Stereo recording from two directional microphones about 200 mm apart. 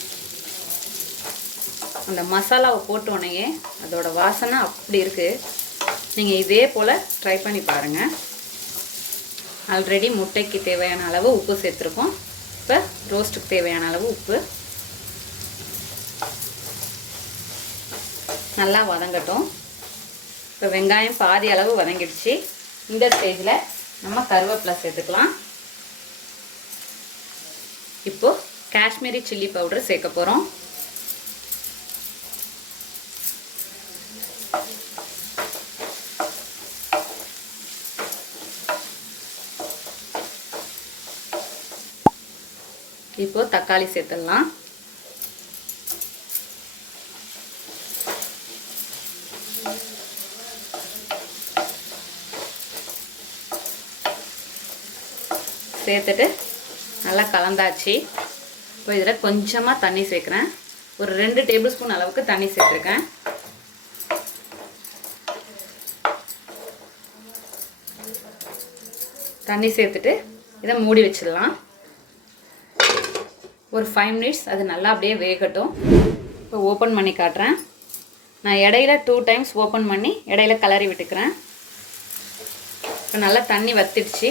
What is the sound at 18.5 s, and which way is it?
Stir, 40° left (ahead or behind).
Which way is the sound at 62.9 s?
50° left (ahead or behind).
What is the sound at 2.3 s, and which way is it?
Speech, 45° left (ahead or behind).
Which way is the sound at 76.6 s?
30° left (ahead or behind).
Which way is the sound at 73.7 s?
50° left (ahead or behind).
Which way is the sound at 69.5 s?
50° left (ahead or behind).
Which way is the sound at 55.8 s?
40° left (ahead or behind).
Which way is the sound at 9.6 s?
50° left (ahead or behind).